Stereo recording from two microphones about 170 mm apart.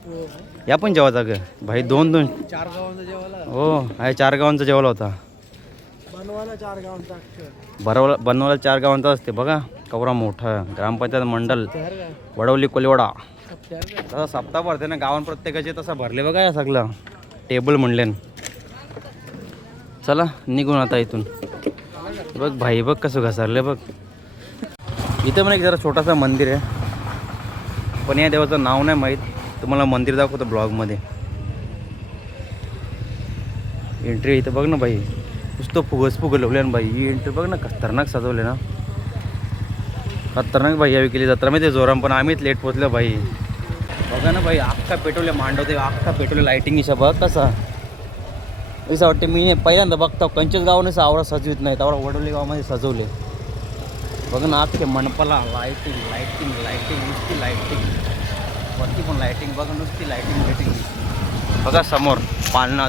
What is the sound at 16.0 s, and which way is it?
Speech, 60° right (ahead or behind).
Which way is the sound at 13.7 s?
15° right (ahead or behind).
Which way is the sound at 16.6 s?
15° right (ahead or behind).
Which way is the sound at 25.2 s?
25° right (ahead or behind).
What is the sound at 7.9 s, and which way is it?
Speech, 5° left (ahead or behind).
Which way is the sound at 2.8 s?
40° left (ahead or behind).